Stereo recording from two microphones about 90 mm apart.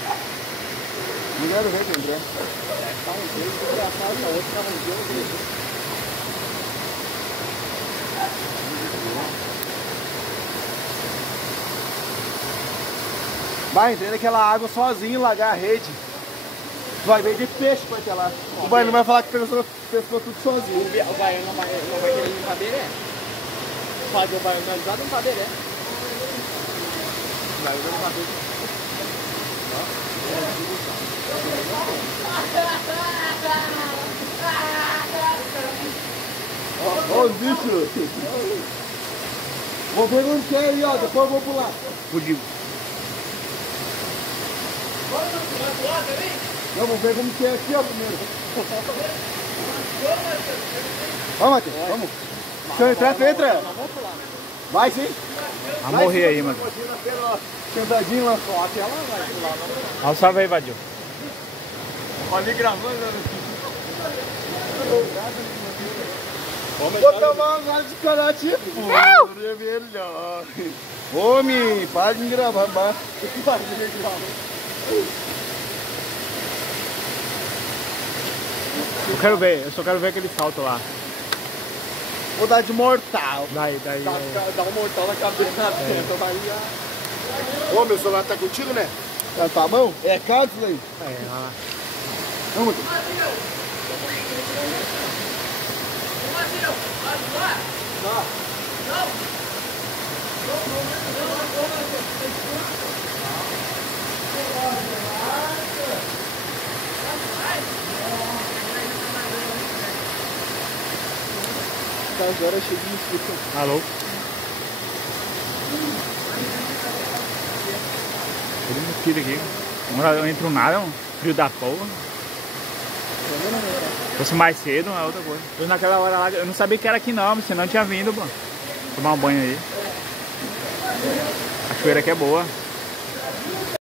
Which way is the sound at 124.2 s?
Centre (ahead or behind).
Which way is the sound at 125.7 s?
60° right (ahead or behind).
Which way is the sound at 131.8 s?
15° right (ahead or behind).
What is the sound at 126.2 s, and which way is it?
Speech, 40° right (ahead or behind).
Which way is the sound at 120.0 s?
5° right (ahead or behind).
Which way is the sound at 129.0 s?
30° right (ahead or behind).